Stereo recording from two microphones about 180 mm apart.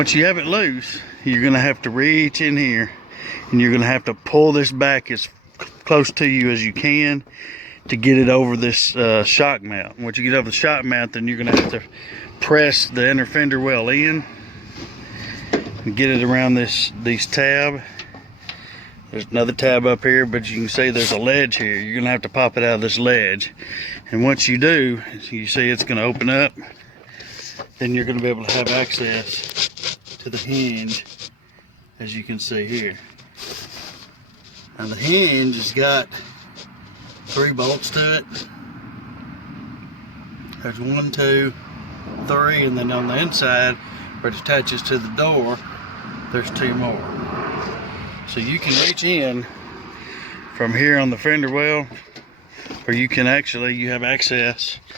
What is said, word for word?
Once you have it loose, you're going to have to reach in here and you're going to have to pull this back as close to you as you can to get it over this uh, shock mount. Once you get over the shock mount, then you're going to have to press the inner fender well in and get it around this these tab. There's another tab up here, but you can see there's a ledge here. You're going to have to pop it out of this ledge. And once you do, you see it's going to open up. Then you're going to be able to have access to the hinge, as you can see here. Now the hinge has got three bolts to it. There's one, two, three, and then on the inside where it attaches to the door, there's two more. So you can reach in from here on the fender well, or you can actually, you have access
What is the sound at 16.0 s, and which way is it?
Speech, 15° left (ahead or behind).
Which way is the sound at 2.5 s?
Centre (ahead or behind).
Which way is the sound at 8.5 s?
15° right (ahead or behind).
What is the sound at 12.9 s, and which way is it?
Speech, 15° left (ahead or behind).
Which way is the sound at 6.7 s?
10° left (ahead or behind).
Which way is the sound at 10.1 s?
10° left (ahead or behind).